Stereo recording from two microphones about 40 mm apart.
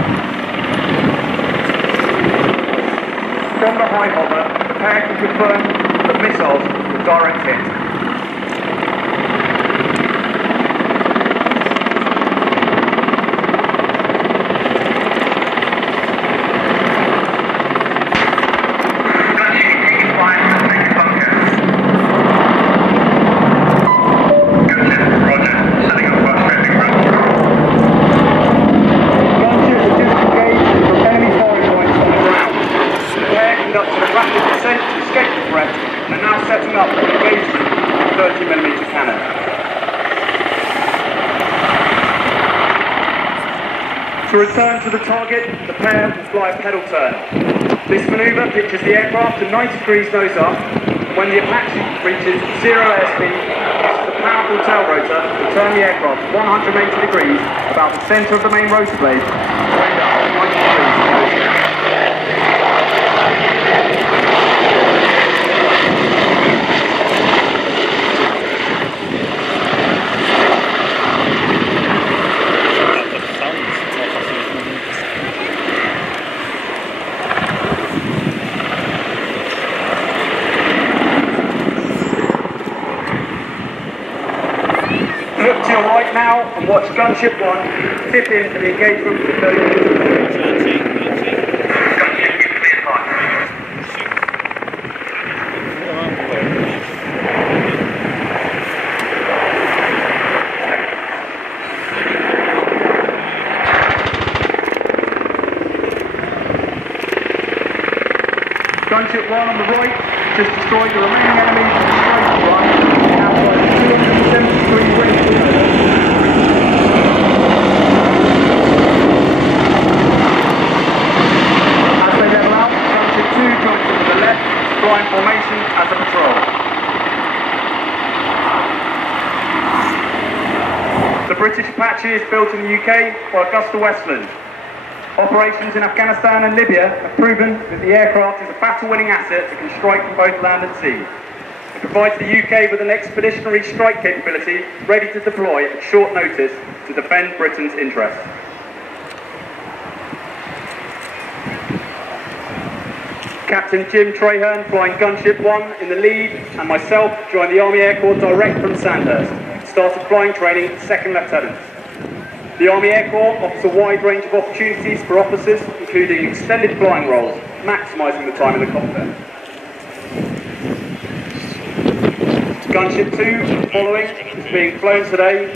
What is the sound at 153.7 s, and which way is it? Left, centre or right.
A man's voice, right.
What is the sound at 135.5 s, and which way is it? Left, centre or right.
A man's voice, right.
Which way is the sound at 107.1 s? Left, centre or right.
Right.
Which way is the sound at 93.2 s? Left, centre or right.
Centre.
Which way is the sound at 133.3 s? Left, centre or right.
Right.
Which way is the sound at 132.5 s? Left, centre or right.
Centre.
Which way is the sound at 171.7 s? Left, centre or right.
Centre.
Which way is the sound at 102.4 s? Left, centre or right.
Right.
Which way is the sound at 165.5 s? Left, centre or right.
Centre.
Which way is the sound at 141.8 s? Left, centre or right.
Centre.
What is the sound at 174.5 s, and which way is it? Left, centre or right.
A man's voice, centre.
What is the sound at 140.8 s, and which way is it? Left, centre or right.
Speech, right.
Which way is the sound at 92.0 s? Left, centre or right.
Centre.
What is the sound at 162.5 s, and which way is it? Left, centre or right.
A man's voice, centre.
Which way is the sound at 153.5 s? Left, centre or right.
Right.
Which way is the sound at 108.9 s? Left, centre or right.
Right.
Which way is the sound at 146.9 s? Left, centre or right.
Right.